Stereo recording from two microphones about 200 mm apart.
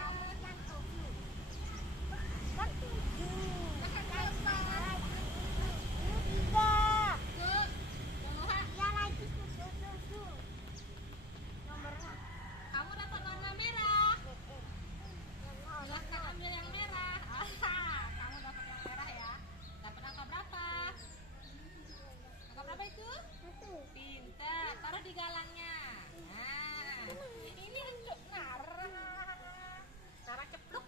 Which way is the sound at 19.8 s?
25° left (ahead or behind).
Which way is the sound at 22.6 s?
20° left (ahead or behind).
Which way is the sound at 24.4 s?
25° left (ahead or behind).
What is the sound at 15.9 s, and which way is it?
Vehicle, 20° left (ahead or behind).